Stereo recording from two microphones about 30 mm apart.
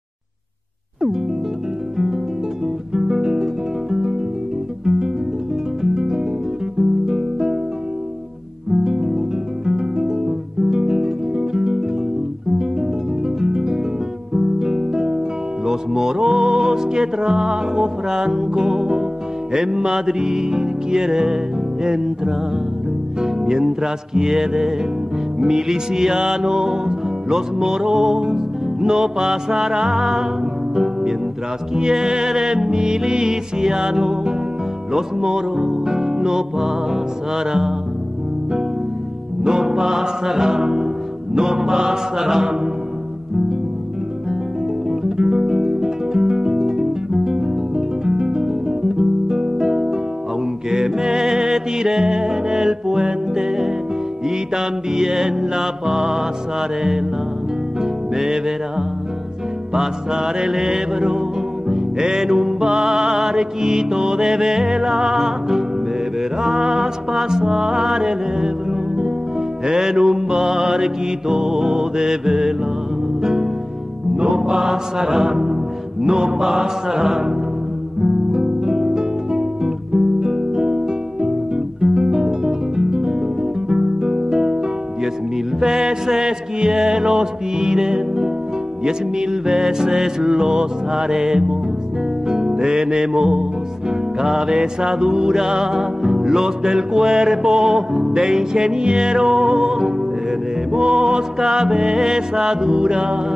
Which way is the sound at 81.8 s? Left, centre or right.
Centre.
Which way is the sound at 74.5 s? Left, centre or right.
Centre.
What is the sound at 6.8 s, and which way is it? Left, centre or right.
Guitar, right.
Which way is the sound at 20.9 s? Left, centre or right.
Centre.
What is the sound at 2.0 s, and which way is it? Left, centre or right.
Guitar, centre.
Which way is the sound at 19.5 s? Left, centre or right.
Centre.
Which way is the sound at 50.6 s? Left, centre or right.
Centre.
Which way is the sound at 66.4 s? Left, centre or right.
Centre.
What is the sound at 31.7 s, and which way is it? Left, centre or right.
Music, right.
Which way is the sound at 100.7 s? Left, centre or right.
Right.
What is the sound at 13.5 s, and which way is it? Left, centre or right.
Guitar, centre.